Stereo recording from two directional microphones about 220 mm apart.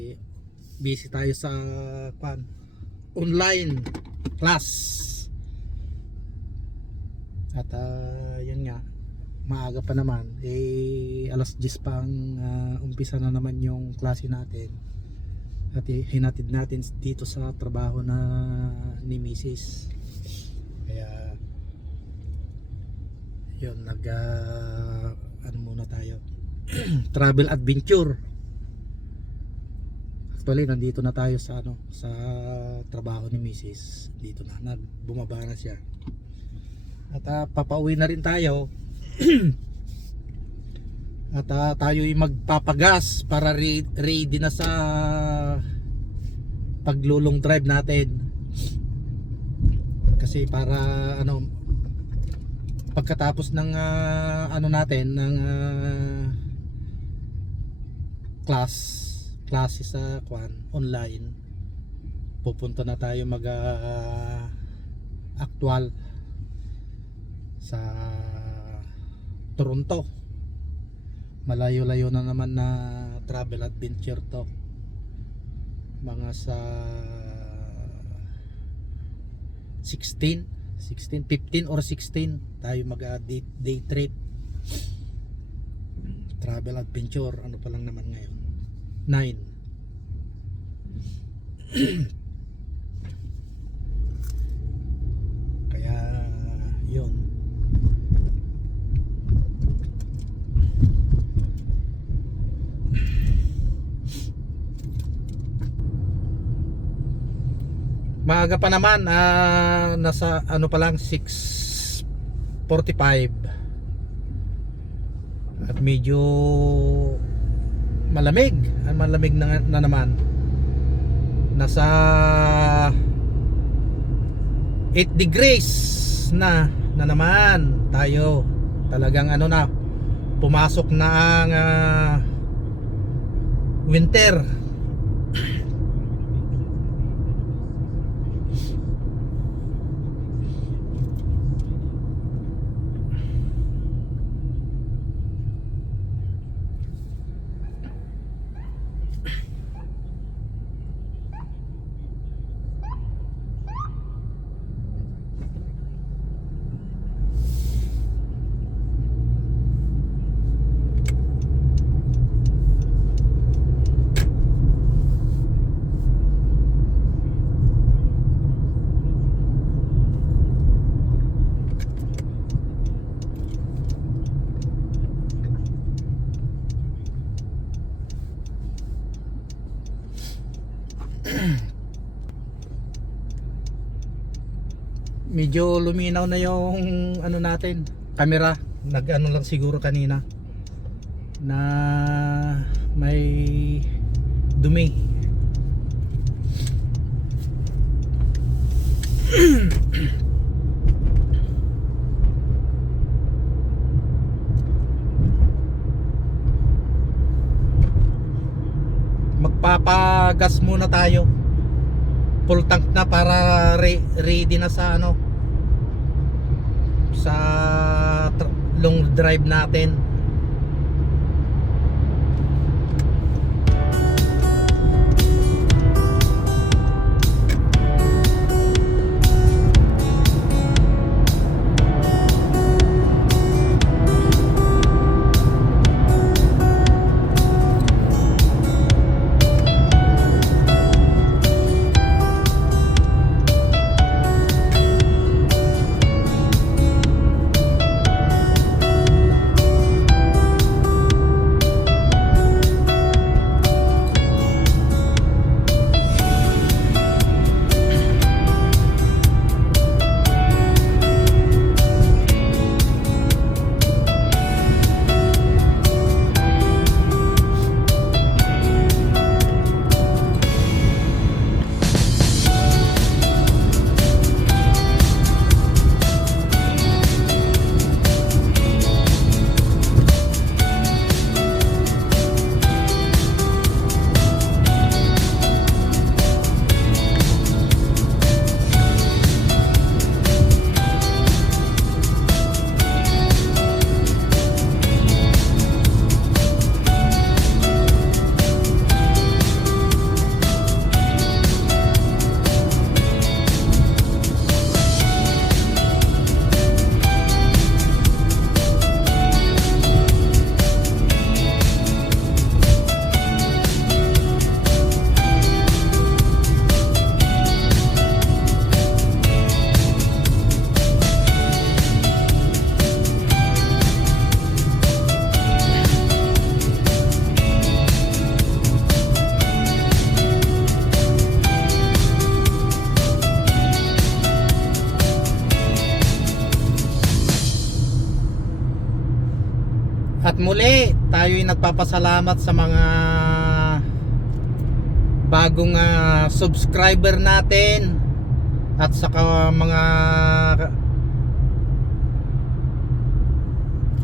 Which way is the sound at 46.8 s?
20° right (ahead or behind).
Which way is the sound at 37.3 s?
20° right (ahead or behind).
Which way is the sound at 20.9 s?
25° right (ahead or behind).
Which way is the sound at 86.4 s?
20° right (ahead or behind).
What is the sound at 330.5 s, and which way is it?
Music, centre (ahead or behind).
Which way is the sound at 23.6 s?
10° right (ahead or behind).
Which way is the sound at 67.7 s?
20° right (ahead or behind).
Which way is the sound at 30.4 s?
15° right (ahead or behind).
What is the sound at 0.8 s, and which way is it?
Speech, 20° right (ahead or behind).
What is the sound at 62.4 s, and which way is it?
A man's voice, 25° right (ahead or behind).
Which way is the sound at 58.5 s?
20° right (ahead or behind).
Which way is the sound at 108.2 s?
25° right (ahead or behind).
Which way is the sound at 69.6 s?
20° right (ahead or behind).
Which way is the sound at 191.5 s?
25° right (ahead or behind).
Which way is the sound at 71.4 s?
20° right (ahead or behind).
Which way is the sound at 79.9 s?
25° right (ahead or behind).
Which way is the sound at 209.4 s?
25° right (ahead or behind).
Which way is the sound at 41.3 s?
25° right (ahead or behind).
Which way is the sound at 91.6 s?
25° right (ahead or behind).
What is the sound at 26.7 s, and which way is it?
Speech, 30° right (ahead or behind).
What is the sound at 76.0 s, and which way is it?
Speech, 25° right (ahead or behind).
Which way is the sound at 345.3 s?
25° right (ahead or behind).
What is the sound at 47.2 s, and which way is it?
Speech, 20° right (ahead or behind).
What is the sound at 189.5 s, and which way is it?
Mantra, 30° right (ahead or behind).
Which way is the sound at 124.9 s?
25° right (ahead or behind).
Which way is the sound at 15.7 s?
20° right (ahead or behind).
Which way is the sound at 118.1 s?
20° right (ahead or behind).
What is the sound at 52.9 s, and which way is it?
Speech, 25° right (ahead or behind).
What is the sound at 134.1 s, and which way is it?
A man's voice, 30° right (ahead or behind).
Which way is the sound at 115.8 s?
25° right (ahead or behind).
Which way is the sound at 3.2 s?
20° right (ahead or behind).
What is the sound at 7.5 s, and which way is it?
Speech, 25° right (ahead or behind).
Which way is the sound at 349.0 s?
25° right (ahead or behind).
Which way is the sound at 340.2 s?
20° right (ahead or behind).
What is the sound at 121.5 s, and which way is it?
A man's voice, 25° right (ahead or behind).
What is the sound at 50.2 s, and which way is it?
Speech, 25° right (ahead or behind).